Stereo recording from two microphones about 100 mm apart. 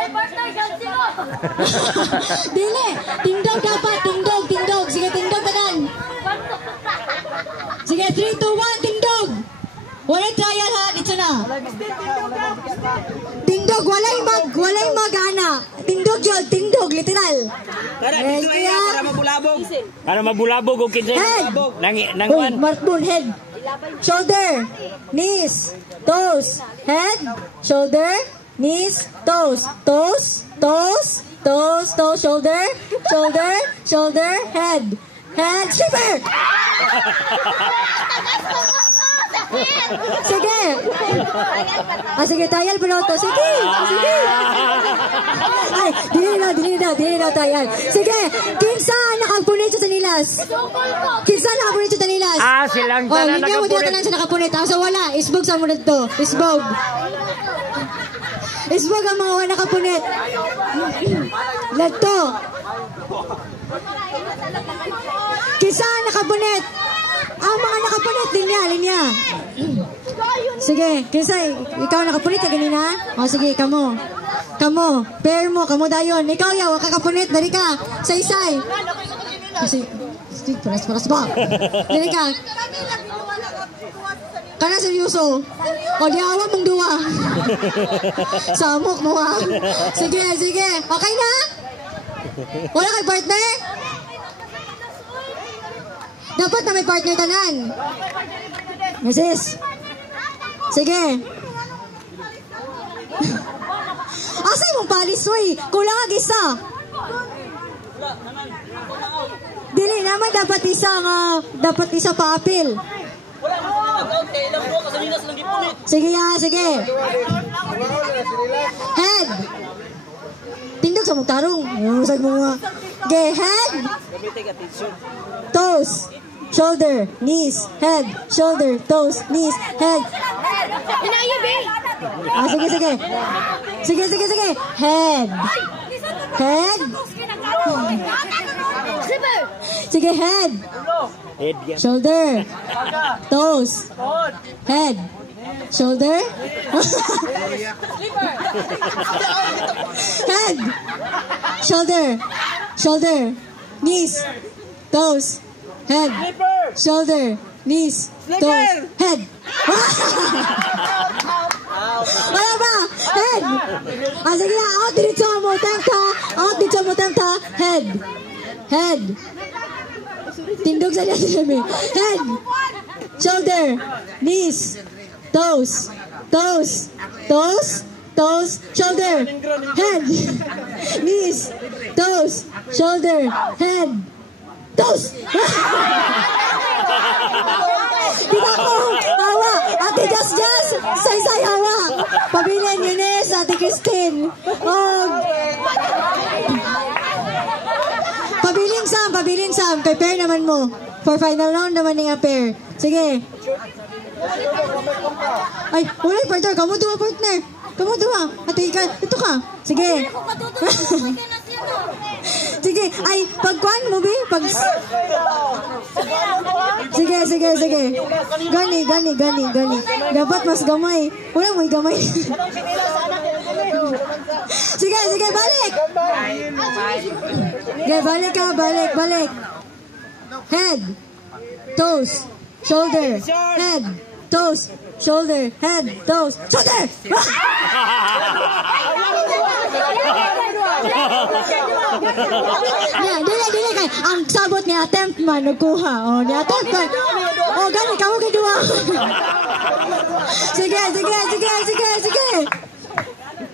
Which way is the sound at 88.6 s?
45° right (ahead or behind).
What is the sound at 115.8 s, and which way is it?
A woman's voice, 25° right (ahead or behind).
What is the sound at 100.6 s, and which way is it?
A woman's voice, 25° right (ahead or behind).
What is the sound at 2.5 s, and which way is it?
Speech, 55° right (ahead or behind).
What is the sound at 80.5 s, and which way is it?
Speech, 35° right (ahead or behind).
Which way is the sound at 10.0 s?
90° right.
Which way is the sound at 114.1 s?
40° left (ahead or behind).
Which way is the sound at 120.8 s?
30° right (ahead or behind).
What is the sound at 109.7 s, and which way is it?
A woman's voice, 20° right (ahead or behind).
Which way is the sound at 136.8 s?
25° left (ahead or behind).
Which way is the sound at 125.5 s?
25° right (ahead or behind).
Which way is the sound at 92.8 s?
45° right (ahead or behind).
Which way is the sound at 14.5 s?
25° right (ahead or behind).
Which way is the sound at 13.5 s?
35° right (ahead or behind).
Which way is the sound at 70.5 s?
25° right (ahead or behind).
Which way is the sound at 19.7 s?
75° left (ahead or behind).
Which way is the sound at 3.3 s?
55° right (ahead or behind).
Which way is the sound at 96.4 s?
45° right (ahead or behind).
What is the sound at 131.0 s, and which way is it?
Speech, 60° left (ahead or behind).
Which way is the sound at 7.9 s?
70° right (ahead or behind).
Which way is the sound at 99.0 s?
25° right (ahead or behind).